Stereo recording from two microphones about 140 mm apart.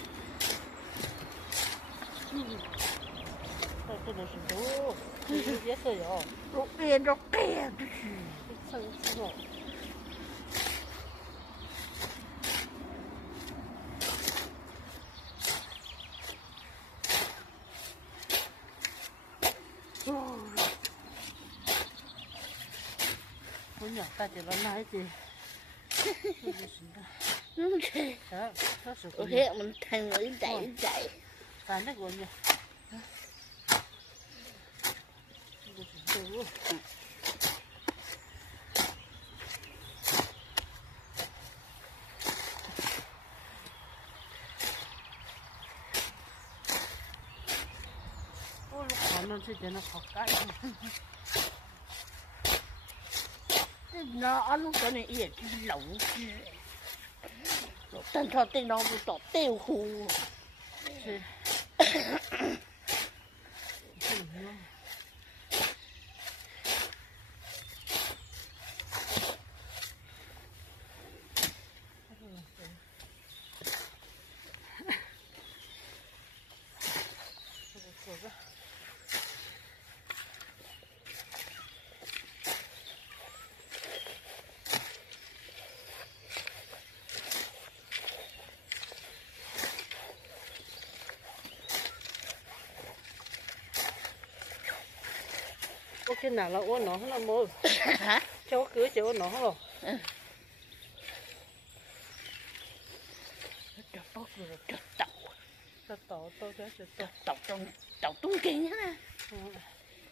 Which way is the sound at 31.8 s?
10° left (ahead or behind).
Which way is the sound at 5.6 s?
Centre (ahead or behind).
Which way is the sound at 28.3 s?
10° left (ahead or behind).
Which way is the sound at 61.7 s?
Centre (ahead or behind).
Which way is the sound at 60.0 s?
30° left (ahead or behind).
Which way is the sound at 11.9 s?
25° left (ahead or behind).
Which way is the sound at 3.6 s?
30° left (ahead or behind).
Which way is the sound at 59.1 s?
5° left (ahead or behind).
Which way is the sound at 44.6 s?
20° left (ahead or behind).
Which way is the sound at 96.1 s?
5° left (ahead or behind).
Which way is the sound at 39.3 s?
20° left (ahead or behind).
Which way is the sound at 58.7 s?
25° left (ahead or behind).